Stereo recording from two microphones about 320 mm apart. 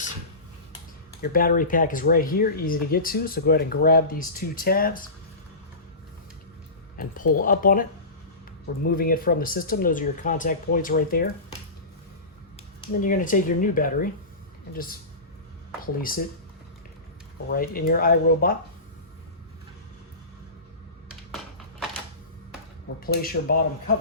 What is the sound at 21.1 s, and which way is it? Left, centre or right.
Typing, centre.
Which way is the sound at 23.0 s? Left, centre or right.
Left.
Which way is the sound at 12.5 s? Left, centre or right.
Left.